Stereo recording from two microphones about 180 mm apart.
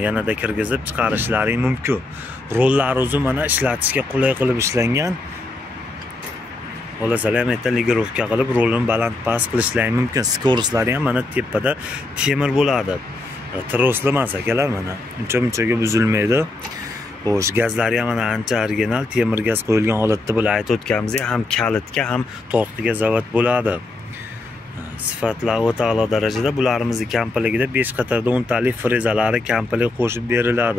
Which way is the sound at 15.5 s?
15° right (ahead or behind).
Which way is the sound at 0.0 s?
10° right (ahead or behind).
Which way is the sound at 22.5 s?
10° right (ahead or behind).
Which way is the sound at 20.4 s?
Centre (ahead or behind).